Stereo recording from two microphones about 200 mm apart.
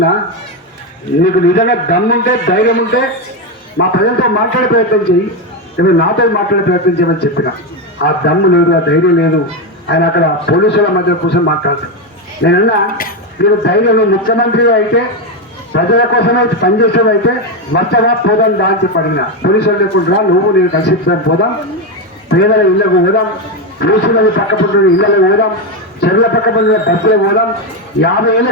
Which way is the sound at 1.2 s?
65° left (ahead or behind).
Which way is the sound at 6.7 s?
55° left (ahead or behind).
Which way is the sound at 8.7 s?
60° left (ahead or behind).